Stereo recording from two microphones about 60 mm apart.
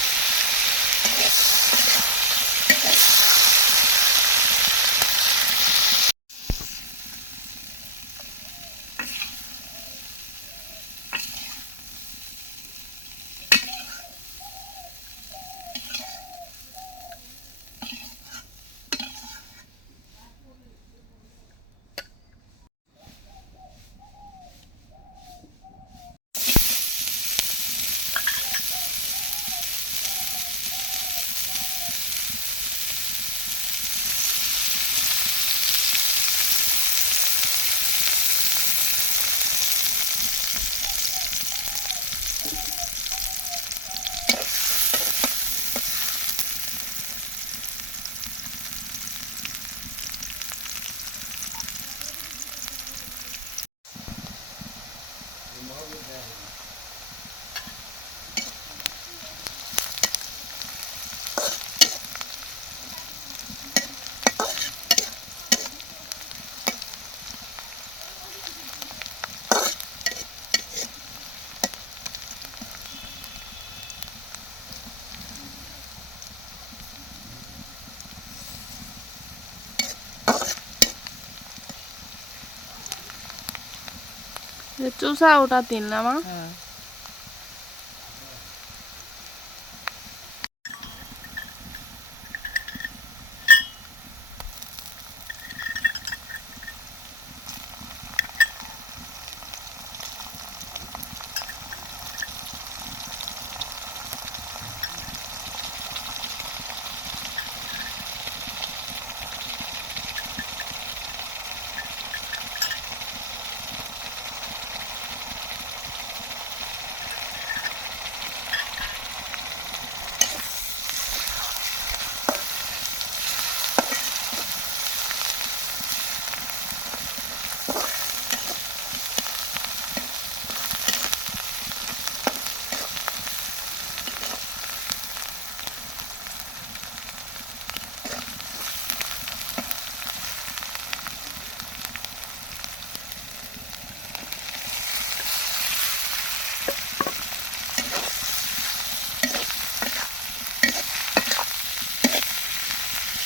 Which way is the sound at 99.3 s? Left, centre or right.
Right.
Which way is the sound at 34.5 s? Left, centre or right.
Centre.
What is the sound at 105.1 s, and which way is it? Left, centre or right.
Vehicle, right.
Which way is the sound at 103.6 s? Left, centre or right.
Right.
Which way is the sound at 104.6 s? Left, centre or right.
Right.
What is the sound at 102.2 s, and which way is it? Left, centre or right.
Water, right.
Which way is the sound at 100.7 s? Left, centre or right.
Right.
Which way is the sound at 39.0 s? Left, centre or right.
Right.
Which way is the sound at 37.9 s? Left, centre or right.
Centre.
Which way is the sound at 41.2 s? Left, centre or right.
Right.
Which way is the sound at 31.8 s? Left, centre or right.
Centre.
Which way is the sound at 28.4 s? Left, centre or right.
Centre.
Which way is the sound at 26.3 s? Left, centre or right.
Centre.